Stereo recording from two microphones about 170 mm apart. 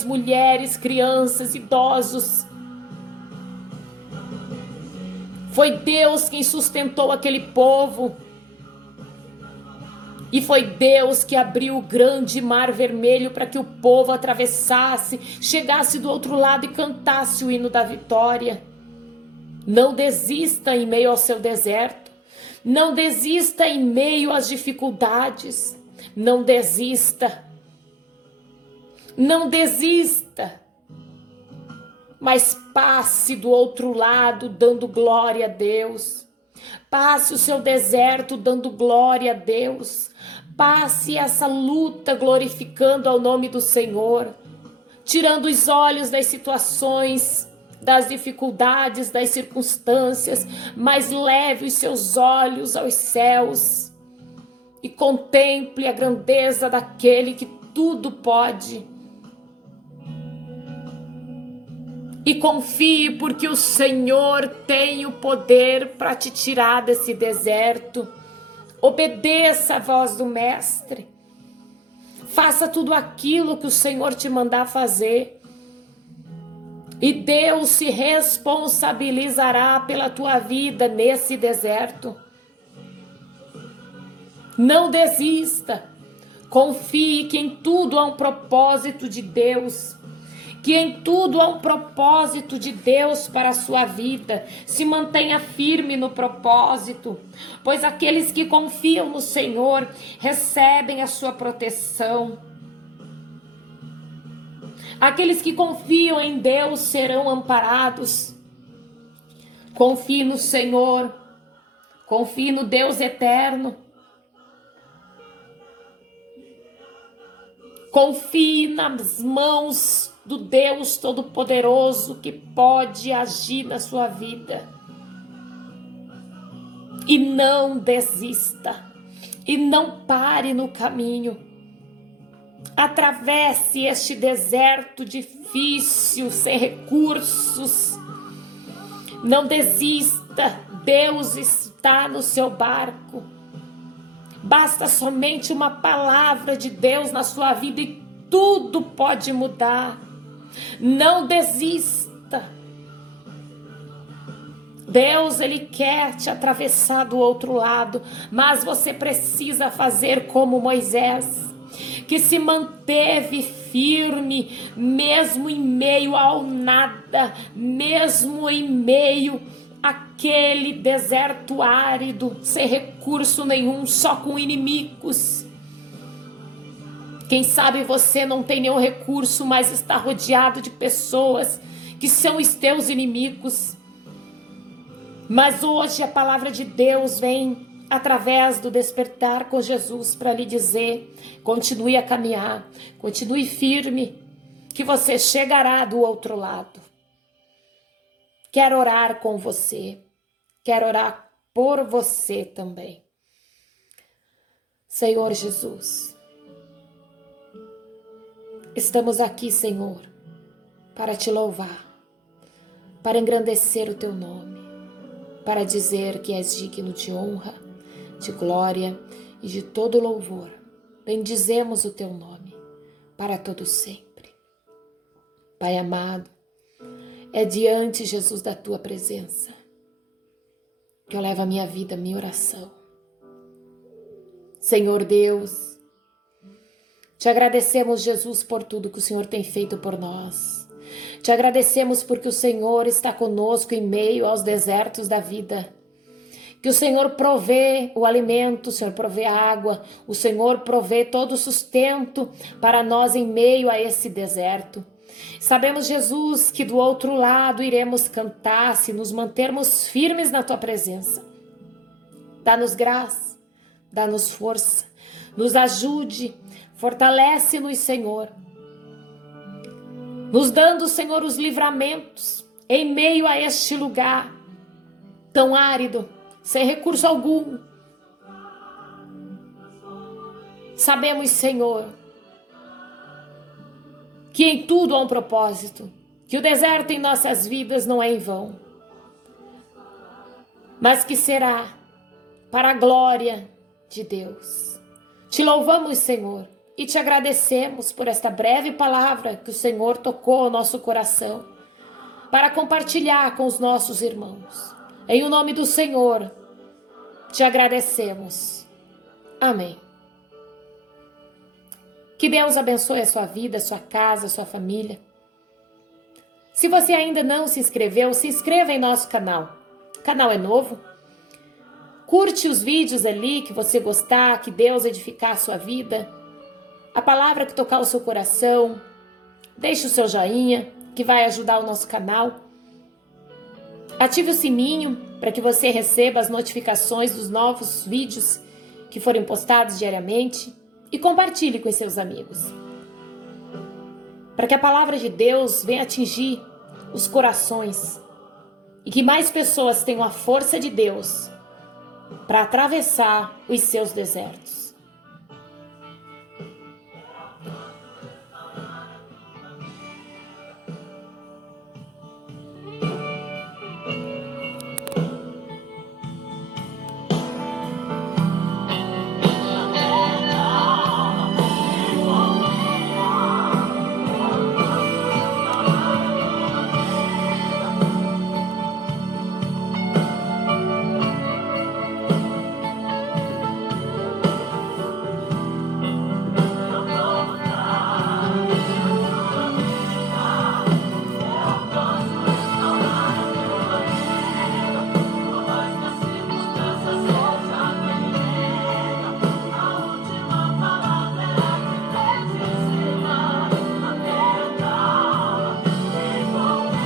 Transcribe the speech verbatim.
mulheres, crianças, idosos. Foi Deus quem sustentou aquele povo. E foi Deus que abriu o grande mar vermelho para que o povo atravessasse, chegasse do outro lado e cantasse o hino da vitória. Não desista em meio ao seu deserto. Não desista em meio às dificuldades. Não desista. Não desista. Mas passe do outro lado dando glória a Deus. Passe o seu deserto dando glória a Deus. Passe essa luta glorificando ao nome do Senhor. Tirando os olhos das situações, das dificuldades, das circunstâncias. Mas leve os seus olhos aos céus. E contemple a grandeza daquele que tudo pode. E confie, porque o Senhor tem o poder para te tirar desse deserto. Obedeça a voz do Mestre. Faça tudo aquilo que o Senhor te mandar fazer. E Deus se responsabilizará pela tua vida nesse deserto. Não desista. Confie que em tudo há um propósito de Deus. Que em tudo há um propósito de Deus para a sua vida. Se mantenha firme no propósito, pois aqueles que confiam no Senhor recebem a sua proteção. Aqueles que confiam em Deus serão amparados. Confie no Senhor, confie no Deus eterno. Confie nas mãos do Deus Todo-Poderoso que pode agir na sua vida. E não desista. E não pare no caminho. Atravesse este deserto difícil, sem recursos. Não desista. Deus está no seu barco. Basta somente uma palavra de Deus na sua vida e tudo pode mudar. Não desista. Deus, Ele quer te atravessar do outro lado, mas você precisa fazer como Moisés, que se manteve firme, mesmo em meio ao nada, mesmo em meio àquele deserto árido, sem recurso nenhum, só com inimigos. Quem sabe você não tem nenhum recurso, mas está rodeado de pessoas que são os teus inimigos. Mas hoje a palavra de Deus vem através do despertar com Jesus para lhe dizer: continue a caminhar, continue firme, que você chegará do outro lado. Quero orar com você, quero orar por você também. Senhor Jesus, estamos aqui, Senhor, para te louvar, para engrandecer o teu nome, para dizer que és digno de honra, de glória e de todo louvor. Bendizemos o teu nome para todo sempre. Pai amado, é diante, Jesus, da tua presença que eu levo a minha vida, a minha oração. Senhor Deus, te agradecemos, Jesus, por tudo que o Senhor tem feito por nós. Te agradecemos porque o Senhor está conosco em meio aos desertos da vida. Que o Senhor provê o alimento, o Senhor provê a água, o Senhor provê todo o sustento para nós em meio a esse deserto. Sabemos, Jesus, que do outro lado iremos cantar se nos mantermos firmes na tua presença. Dá-nos graça, dá-nos força, nos ajude, fortalece-nos, Senhor, nos dando, Senhor, os livramentos em meio a este lugar tão árido, sem recurso algum. Sabemos, Senhor, que em tudo há um propósito, que o deserto em nossas vidas não é em vão, mas que será para a glória de Deus. Te louvamos, Senhor, e te agradecemos por esta breve palavra que o Senhor tocou ao nosso coração, para compartilhar com os nossos irmãos. Em o nome do Senhor, te agradecemos. Amém. Que Deus abençoe a sua vida, a sua casa, a sua família. Se você ainda não se inscreveu, se inscreva em nosso canal. O canal é novo. Curte os vídeos ali que você gostar, que Deus edificar a sua vida. A palavra que tocar o seu coração. Deixe o seu joinha, que vai ajudar o nosso canal. Ative o sininho para que você receba as notificações dos novos vídeos que forem postados diariamente. E compartilhe com seus amigos. Para que a palavra de Deus venha atingir os corações. E que mais pessoas tenham a força de Deus para atravessar os seus desertos.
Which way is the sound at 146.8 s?
30° right (ahead or behind).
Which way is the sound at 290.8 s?
40° right (ahead or behind).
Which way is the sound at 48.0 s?
35° right (ahead or behind).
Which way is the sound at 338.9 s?
45° right (ahead or behind).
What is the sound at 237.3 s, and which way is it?
A woman's voice, 40° right (ahead or behind).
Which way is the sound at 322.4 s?
40° right (ahead or behind).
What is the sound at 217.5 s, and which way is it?
Music, 25° left (ahead or behind).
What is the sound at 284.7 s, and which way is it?
Speech, 50° right (ahead or behind).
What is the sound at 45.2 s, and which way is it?
A woman's voice, 40° right (ahead or behind).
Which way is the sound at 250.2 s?
30° right (ahead or behind).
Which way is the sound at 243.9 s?
50° right (ahead or behind).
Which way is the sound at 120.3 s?
45° right (ahead or behind).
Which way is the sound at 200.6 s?
45° right (ahead or behind).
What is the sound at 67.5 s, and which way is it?
A woman's voice, 35° right (ahead or behind).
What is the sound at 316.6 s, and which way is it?
A woman's voice, 45° right (ahead or behind).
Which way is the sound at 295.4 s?
45° right (ahead or behind).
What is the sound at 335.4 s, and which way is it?
A woman's voice, 45° right (ahead or behind).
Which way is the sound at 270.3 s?
45° right (ahead or behind).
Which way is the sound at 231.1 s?
45° right (ahead or behind).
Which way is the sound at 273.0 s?
45° right (ahead or behind).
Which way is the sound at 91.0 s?
50° right (ahead or behind).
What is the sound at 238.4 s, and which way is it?
A woman's voice, 40° right (ahead or behind).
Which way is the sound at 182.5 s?
35° right (ahead or behind).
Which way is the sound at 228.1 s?
45° right (ahead or behind).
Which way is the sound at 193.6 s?
45° right (ahead or behind).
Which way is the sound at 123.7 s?
40° right (ahead or behind).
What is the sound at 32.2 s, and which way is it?
A woman's voice, 35° right (ahead or behind).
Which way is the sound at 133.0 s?
40° right (ahead or behind).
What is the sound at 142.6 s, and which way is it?
A woman's voice, 30° right (ahead or behind).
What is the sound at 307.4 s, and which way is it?
A woman's voice, 40° right (ahead or behind).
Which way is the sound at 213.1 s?
45° right (ahead or behind).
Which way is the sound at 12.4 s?
25° right (ahead or behind).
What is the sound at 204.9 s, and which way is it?
A woman's voice, 45° right (ahead or behind).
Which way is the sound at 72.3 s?
35° right (ahead or behind).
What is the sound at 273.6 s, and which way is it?
Music, 40° right (ahead or behind).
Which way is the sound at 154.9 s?
35° right (ahead or behind).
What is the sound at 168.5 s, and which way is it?
A woman's voice, 40° right (ahead or behind).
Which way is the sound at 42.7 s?
35° right (ahead or behind).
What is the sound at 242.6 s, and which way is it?
Speech, 30° right (ahead or behind).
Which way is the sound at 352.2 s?
40° right (ahead or behind).